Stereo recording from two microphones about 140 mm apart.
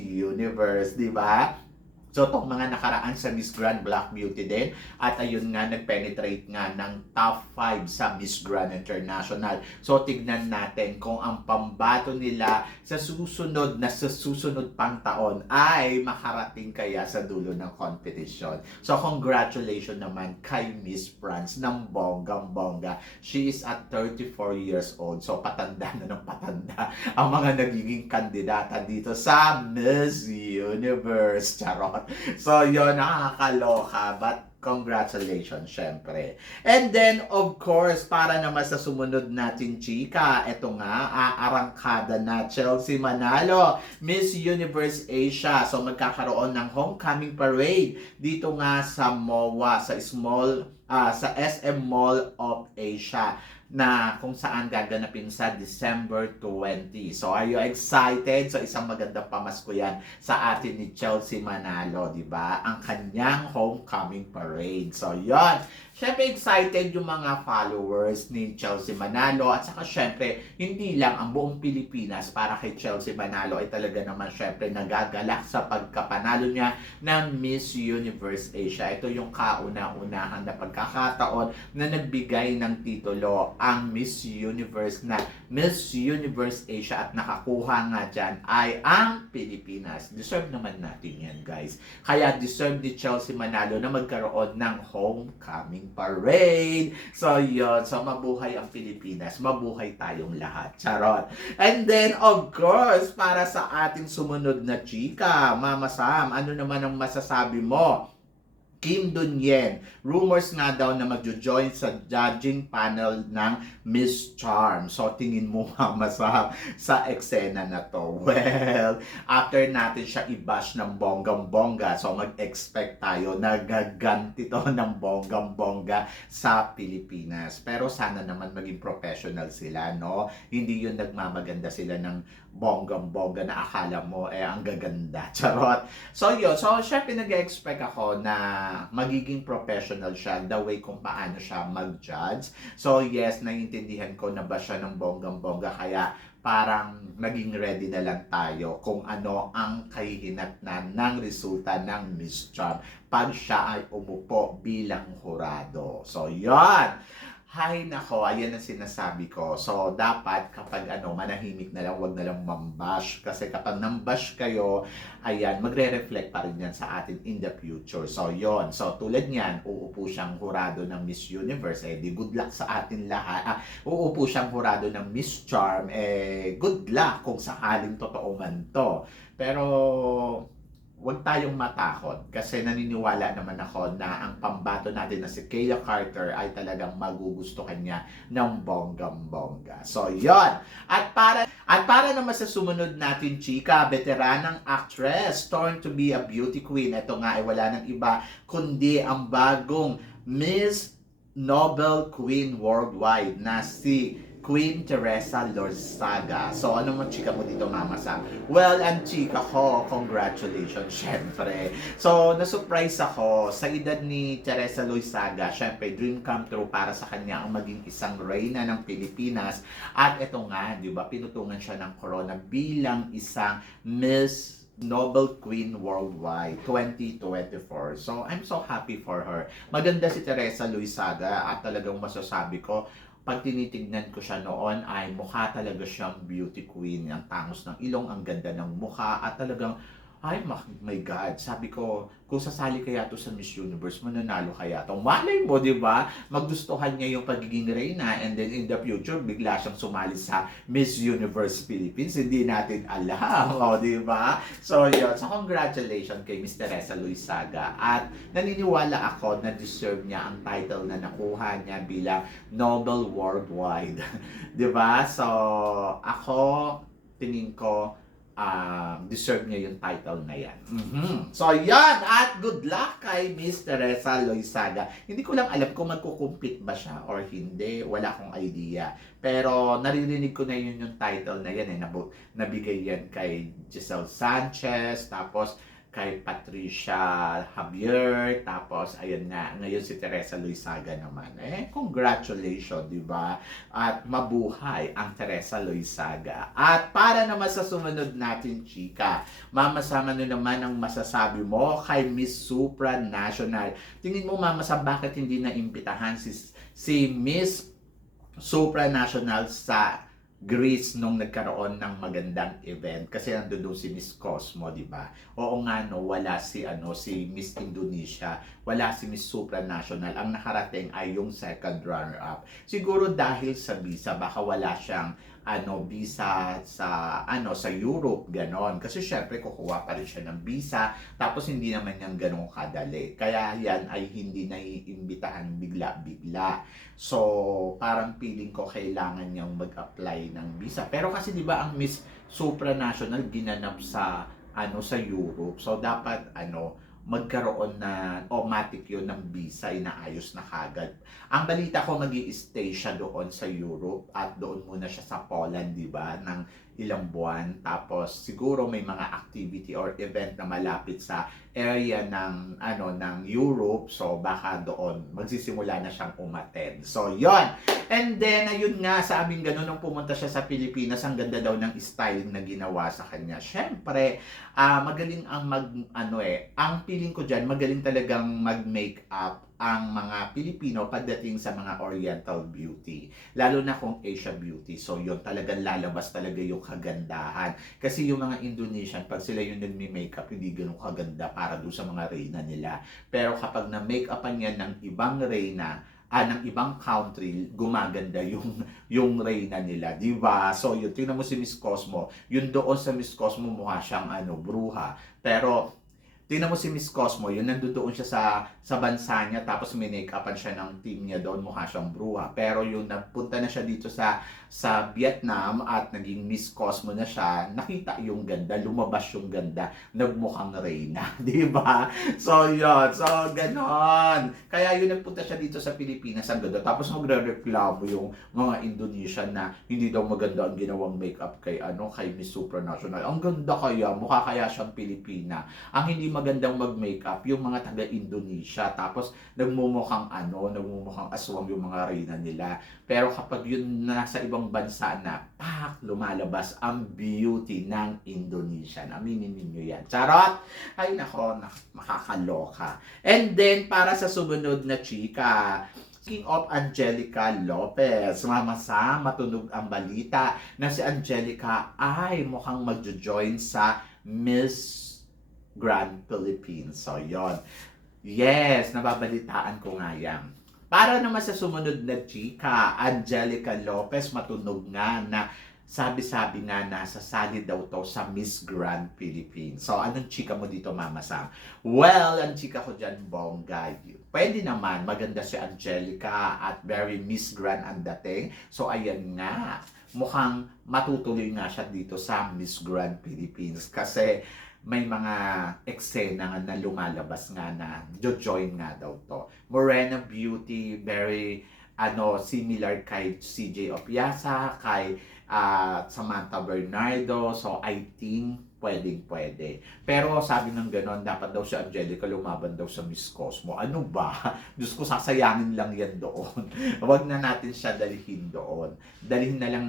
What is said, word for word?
Universe, di ba? So, itong mga nakaraan sa Miss Grand Black Beauty din. At ayun nga, nag-penetrate nga ng top five sa Miss Grand International. So, tignan natin kung ang pambato nila sa susunod na sa susunod pang taon ay makarating kaya sa dulo ng competition. So, congratulations naman kay Miss France ng bonggang-bongga. She is at thirty-four years old. So, patanda na ng patanda ang mga nagiging kandidata dito sa Miss Universe. Charot. So, yun, nakakaloka. But, congratulations, syempre. And then, of course, para naman sa sumunod natin, chika, eto nga, aarangkada na Chelsea Manalo, Miss Universe Asia. So, magkakaroon ng homecoming parade dito nga sa M O A, sa small, uh, sa S M Mall of Asia, na kung saan gaganapin sa December twentieth. So, are you excited? So, isang magandang pamasko yan sa atin ni Chelsea Manalo, di ba? Ang kanyang homecoming parade. So, yon. Siyempre, excited yung mga followers ni Chelsea Manalo. At saka, siyempre, hindi lang ang buong Pilipinas para kay Chelsea Manalo ay talaga naman, siyempre, nagagalak sa pagkapanalo niya ng Miss Universe Asia. Ito yung kauna-unahan na pagkakataon na nagbigay ng titulo ang Miss Universe na Miss Universe Asia, at nakakuha nga dyan ay ang Pilipinas. Deserve naman natin yan, guys. Kaya deserve ni Chelsea Manalo na magkaroon ng homecoming parade. So, yun. So, mabuhay ang Pilipinas. Mabuhay tayong lahat. Charot. And then, of course, para sa ating sumunod na chika, Mama Sam, ano naman ang masasabi mo? Kim Dunyen, rumors nga daw na magjo-join sa judging panel ng Miss Charm. So, tingin mo Mama Sam sa eksena na to. Well, after natin siya i-bash ng bonggang-bongga, so mag-expect tayo na gaganti to ng bonggang-bongga sa Pilipinas. Pero sana naman maging professional sila, no? Hindi yun nagmamaganda sila ng bonggang-bongga na akala mo eh ang gaganda. Charot. So, yun. So, syempre nag-expect ako na magiging professional siya the way kung paano siya mag-judge. So yes, naiintindihan ko na ba siya ng bonggang-bongga, kaya parang naging ready na lang tayo kung ano ang kahihinatnan ng resulta ng Miss Charm pag siya ay umupo bilang hurado. So yan! Hay nako, ayan ang sinasabi ko. So, dapat kapag ano, manahimik na lang, wag na lang mambash. Kasi kapag nambash kayo, ayan, magre-reflect pa rin yan sa atin in the future. So, yon. So, tulad niyan, uupo siyang hurado ng Miss Universe. Eh, di good luck sa atin lahat. Ah, uupo siyang hurado ng Miss Charm. Eh, good luck kung sakaling totoo man to. Pero, huwag tayong matakot kasi naniniwala naman ako na ang pambato natin na si Kayla Carter ay talagang magugusto kanya ng bonggang-bongga. So, yon. At para, at para naman sa sumunod natin, chika, veteranang actress, torn to be a beauty queen. Ito nga ay wala ng iba kundi ang bagong Miss Nobel Queen Worldwide na si Queen Teresa Lorzaga. So, ano mo chika mo dito, Mama Sam? Well, ang chika ko, congratulations, syempre. So, na-surprise ako sa edad ni Teresa Lorzaga. Syempre, dream come true para sa kanya ang maging isang reyna ng Pilipinas. At ito nga, di ba, pinutungan siya ng corona bilang isang Miss Nobel Queen Worldwide twenty twenty-four. So, I'm so happy for her. Maganda si Teresa Lorzaga at talagang masasabi ko, pag tinitignan ko siya noon ay mukha talaga siyang beauty queen. Ang tangos ng ilong, ang ganda ng mukha at talagang, ay my God, sabi ko, kung sasali kaya to sa Miss Universe, mananalo kaya to. Malay mo, di ba? Maggustuhan niya yung pagiging reyna and then in the future, bigla siyang sumali sa Miss Universe Philippines. Hindi natin alam, o, di ba? So, yun. So, congratulations kay Miss Teresa Lorzaga. At naniniwala ako na deserve niya ang title na nakuha niya bilang Nobel Worldwide. Di ba? So, ako, tingin ko, uh, deserve niya yung title na yan. Mm-hmm. So, yan. At good luck kay Miss Teresa Loyzaga. Hindi ko lang alam kung magkukumpit ba siya or hindi. Wala akong idea. Pero naririnig ko na yun yung title na yan. Eh. Nabigay yan kay Giselle Sanchez. Tapos kay Patricia Javier, tapos ayan na, ngayon si Teresa Loyzaga naman. Eh, congratulations, di ba? At mabuhay ang Teresa Loyzaga. At para naman sa sumunod natin, chika, Mama Sama, ano naman ang masasabi mo kay Miss Supranational? Tingin mo, Mama Sam, bakit hindi na-imbitahan si, si Miss Supranational sa Greece nung nagkaroon ng magandang event kasi nandoon si Miss Cosmo, di ba? Oo nga no, wala si ano si Miss Indonesia, wala si Miss Supranational. Ang nakarating ay yung second runner up. Siguro dahil sa visa, baka wala siyang ano visa sa ano sa Europe ganon. Kasi syempre kukuha pa rin siya ng visa, tapos hindi naman yan ganun kadali. Kaya yan ay hindi naiimbitahan bigla-bigla. So, parang feeling ko kailangan niyang mag-apply ng visa. Pero kasi 'di ba ang Miss Supranational ginanap sa ano sa Europe. So, dapat ano magkaroon na automatic yun ng visa, inaayos na kagad. Ang balita ko magi-stay siya doon sa Europe at doon muna siya sa Poland, di ba, ng ilang buwan. Tapos siguro may mga activity or event na malapit sa area ng ano ng Europe, so baka doon magsisimula na siyang umattend. So yon. And then ayun nga, sa aming ganun nung pumunta siya sa Pilipinas, ang ganda daw ng styling na ginawa sa kanya. Syempre, uh, magaling ang mag ano eh, ang feeling ko diyan, magaling talagang mag-makeup ang mga Pilipino pagdating sa mga Oriental beauty, lalo na kung Asia beauty. So yun, talagang lalabas talaga yung kagandahan. Kasi yung mga Indonesian, pag sila yung nagme-makeup, hindi ganun kaganda para doon sa mga reyna nila. Pero kapag na-makeupan yan ng ibang reyna, ah, ng ibang country, gumaganda yung yung reyna nila, di ba? So yun, tingnan mo si Miss Cosmo, yun doon sa Miss Cosmo mukha siyang ano, bruha. Pero tingnan mo si Miss Cosmo, yun nandoon siya sa sa bansa niya, tapos minake-upan siya ng team niya doon, mukha siyang bruha. Pero yung napunta na siya dito sa sa Vietnam at naging Miss Cosmo na siya, nakita yung ganda, lumabas yung ganda, nagmukhang reyna, di ba? So yun, so ganon. Kaya yun nagpunta siya dito sa Pilipinas, ang ganda. Tapos magre-reklamo yung mga Indonesian na hindi daw maganda ang ginawang makeup kay ano kay Miss Supranational. Ang ganda kaya, mukha kaya siyang Pilipina. Ang hindi magandang mag-makeup yung mga taga-Indonesia, tapos nagmumukhang ano, nagmumukhang aswang yung mga reyna nila. Pero kapag yun nasa ibang bansa na, pak, lumalabas ang beauty ng Indonesian. Aminin ninyo yan. Charot! Ay nako, makakaloka. And then, para sa sumunod na chika, King of Angelica Lopez. Mama Sam, matunog ang balita na si Angelica ay mukhang magjo-join sa Miss Grand Philippines. So, yon. Yes, nababalitaan ko nga yan. Para naman sa sumunod na chika, Angelica Lopez, matunog nga na sabi-sabi nga na sasali daw to sa Miss Grand Philippines. So, anong chika mo dito, Mama Sam? Well, ang chika ko dyan, bongga. Pwede naman, maganda si Angelica at very Miss Grand ang dating. So, ayan nga, mukhang matutuloy nga siya dito sa Miss Grand Philippines kasi may mga eksena na lumalabas nga na jo-join nga daw to. Morena Beauty, very ano similar kay C J Opiasa, kay uh, Samantha Bernardo. So I think pwedeng pwede. Pero sabi ng ganon, dapat daw si Angelica lumaban daw sa Miss Cosmo. Ano ba? Diyos ko, sasayangin lang yan doon. Huwag na natin siya dalihin doon. Dalihin na lang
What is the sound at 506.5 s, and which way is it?
Speech, 10° left (ahead or behind).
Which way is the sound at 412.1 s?
10° left (ahead or behind).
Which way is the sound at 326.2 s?
5° left (ahead or behind).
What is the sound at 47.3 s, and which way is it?
Speech, 5° left (ahead or behind).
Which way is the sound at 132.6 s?
5° left (ahead or behind).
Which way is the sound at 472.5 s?
10° left (ahead or behind).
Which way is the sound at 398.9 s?
10° left (ahead or behind).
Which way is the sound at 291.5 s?
5° left (ahead or behind).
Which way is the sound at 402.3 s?
5° left (ahead or behind).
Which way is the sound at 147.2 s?
5° left (ahead or behind).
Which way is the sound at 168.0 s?
10° left (ahead or behind).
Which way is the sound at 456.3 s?
5° left (ahead or behind).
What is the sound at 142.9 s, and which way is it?
Speech, 10° left (ahead or behind).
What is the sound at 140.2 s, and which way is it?
Speech, 10° left (ahead or behind).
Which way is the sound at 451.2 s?
Centre (ahead or behind).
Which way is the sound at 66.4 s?
10° left (ahead or behind).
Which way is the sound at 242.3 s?
10° left (ahead or behind).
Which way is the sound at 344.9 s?
10° left (ahead or behind).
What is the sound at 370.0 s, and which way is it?
Speech, 5° left (ahead or behind).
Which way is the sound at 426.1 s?
10° left (ahead or behind).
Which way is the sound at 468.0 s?
5° left (ahead or behind).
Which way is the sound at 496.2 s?
10° left (ahead or behind).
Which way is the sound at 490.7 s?
10° left (ahead or behind).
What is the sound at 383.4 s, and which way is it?
Speech, 10° left (ahead or behind).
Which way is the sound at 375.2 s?
10° left (ahead or behind).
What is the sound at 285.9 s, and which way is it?
Speech, 10° left (ahead or behind).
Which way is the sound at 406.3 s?
10° left (ahead or behind).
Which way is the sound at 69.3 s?
5° left (ahead or behind).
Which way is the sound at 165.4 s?
10° left (ahead or behind).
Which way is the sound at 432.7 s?
10° left (ahead or behind).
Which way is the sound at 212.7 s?
5° left (ahead or behind).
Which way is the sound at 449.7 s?
10° left (ahead or behind).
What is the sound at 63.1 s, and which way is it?
Speech, 10° left (ahead or behind).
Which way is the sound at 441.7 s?
10° left (ahead or behind).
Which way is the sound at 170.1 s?
10° left (ahead or behind).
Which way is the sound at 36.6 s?
5° left (ahead or behind).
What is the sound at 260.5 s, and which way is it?
Speech, 10° left (ahead or behind).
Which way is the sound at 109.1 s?
5° left (ahead or behind).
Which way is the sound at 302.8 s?
5° left (ahead or behind).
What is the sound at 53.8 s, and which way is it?
Speech, 5° left (ahead or behind).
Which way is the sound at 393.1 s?
5° left (ahead or behind).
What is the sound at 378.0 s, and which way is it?
Speech, 10° left (ahead or behind).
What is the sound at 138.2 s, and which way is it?
Speech, 10° left (ahead or behind).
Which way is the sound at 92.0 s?
10° left (ahead or behind).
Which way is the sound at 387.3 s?
10° left (ahead or behind).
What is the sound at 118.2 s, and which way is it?
Speech, 5° left (ahead or behind).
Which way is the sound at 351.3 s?
10° left (ahead or behind).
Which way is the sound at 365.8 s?
10° left (ahead or behind).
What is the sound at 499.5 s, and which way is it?
Speech, 10° left (ahead or behind).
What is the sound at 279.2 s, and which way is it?
Speech, 5° left (ahead or behind).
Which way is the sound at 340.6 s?
10° left (ahead or behind).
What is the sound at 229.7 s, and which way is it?
Speech, 10° left (ahead or behind).